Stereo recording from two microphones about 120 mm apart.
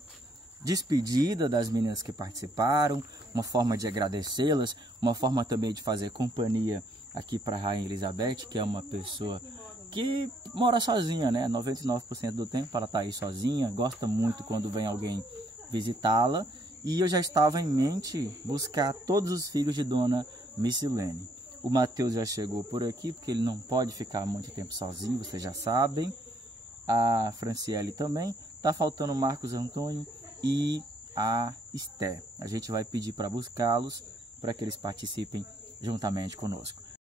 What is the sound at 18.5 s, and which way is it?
Speech, 30° right (ahead or behind).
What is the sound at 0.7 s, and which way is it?
Speech, 30° right (ahead or behind).